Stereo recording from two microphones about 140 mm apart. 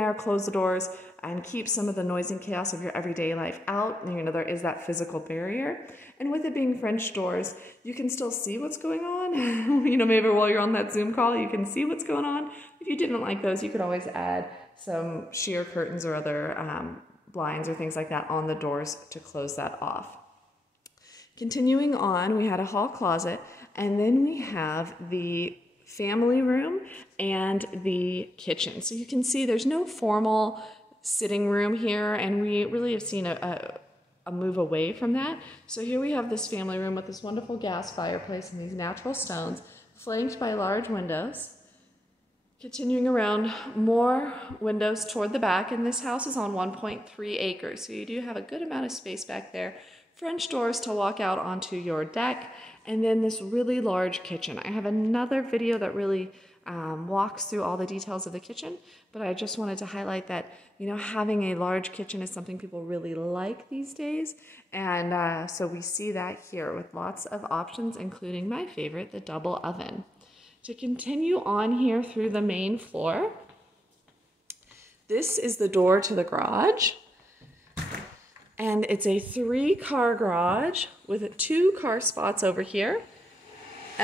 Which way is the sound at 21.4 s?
25° left (ahead or behind).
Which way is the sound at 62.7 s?
10° right (ahead or behind).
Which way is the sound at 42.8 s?
5° left (ahead or behind).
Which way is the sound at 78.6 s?
15° right (ahead or behind).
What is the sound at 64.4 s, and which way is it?
A woman's voice, 15° left (ahead or behind).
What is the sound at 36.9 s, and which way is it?
A woman's voice, 30° left (ahead or behind).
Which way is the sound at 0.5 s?
10° left (ahead or behind).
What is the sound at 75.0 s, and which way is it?
Speech, 15° right (ahead or behind).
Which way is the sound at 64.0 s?
5° left (ahead or behind).